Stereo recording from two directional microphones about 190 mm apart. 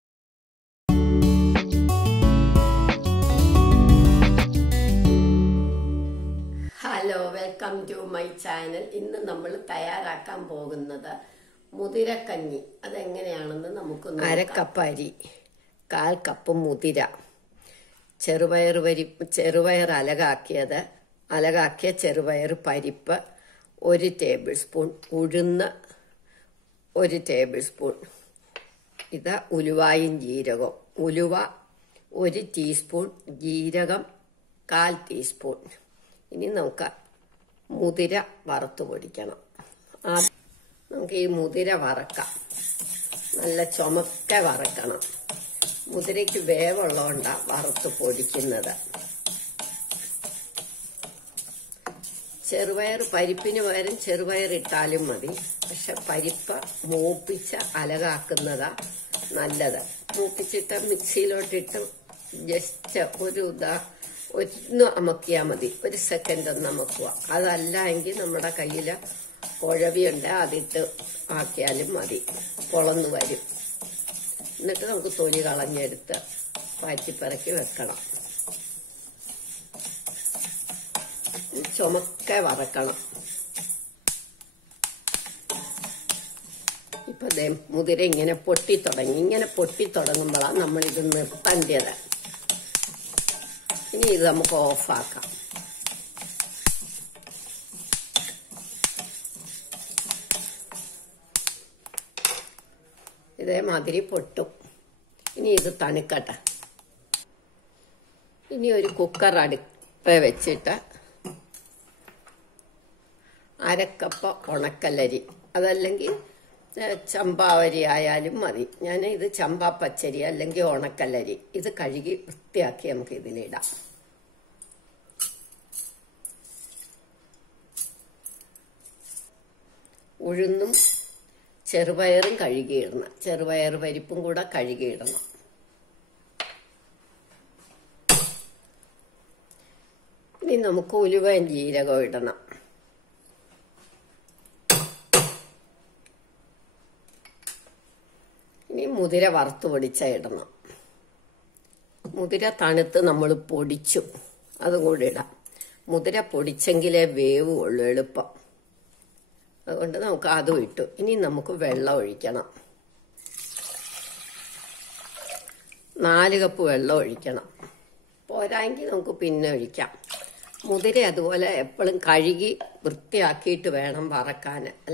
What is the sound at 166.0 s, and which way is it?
A woman's voice, 55° left (ahead or behind).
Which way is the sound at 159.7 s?
50° left (ahead or behind).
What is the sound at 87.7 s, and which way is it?
Speech, 55° left (ahead or behind).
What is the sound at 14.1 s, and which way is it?
Speech, 55° left (ahead or behind).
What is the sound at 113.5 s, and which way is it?
A woman's voice, 50° left (ahead or behind).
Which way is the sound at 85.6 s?
Centre (ahead or behind).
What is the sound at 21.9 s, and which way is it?
Speech, 55° left (ahead or behind).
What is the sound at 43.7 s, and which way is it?
Speech, 45° left (ahead or behind).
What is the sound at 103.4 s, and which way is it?
Speech, 55° left (ahead or behind).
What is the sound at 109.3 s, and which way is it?
A woman's voice, 50° left (ahead or behind).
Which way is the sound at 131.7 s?
55° left (ahead or behind).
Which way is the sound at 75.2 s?
50° left (ahead or behind).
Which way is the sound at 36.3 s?
50° left (ahead or behind).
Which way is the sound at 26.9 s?
55° left (ahead or behind).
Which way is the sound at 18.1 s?
50° left (ahead or behind).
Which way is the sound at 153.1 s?
50° left (ahead or behind).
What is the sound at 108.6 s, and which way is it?
Speech, 55° left (ahead or behind).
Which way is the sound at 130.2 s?
55° left (ahead or behind).